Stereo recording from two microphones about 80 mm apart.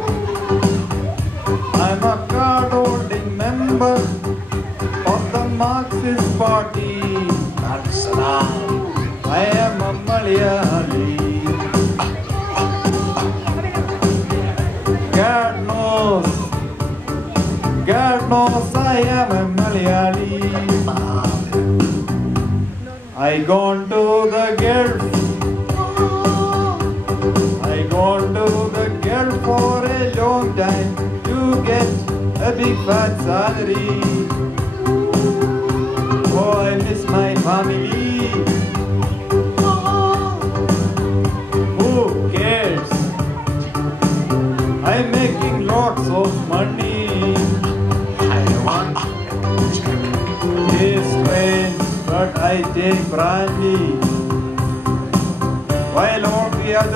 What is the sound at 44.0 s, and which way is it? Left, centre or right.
Music, right.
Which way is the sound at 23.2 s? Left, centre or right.
Right.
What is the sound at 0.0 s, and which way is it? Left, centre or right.
Music, right.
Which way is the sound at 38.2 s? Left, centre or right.
Right.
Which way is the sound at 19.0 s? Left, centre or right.
Right.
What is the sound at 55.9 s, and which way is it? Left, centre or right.
Music, right.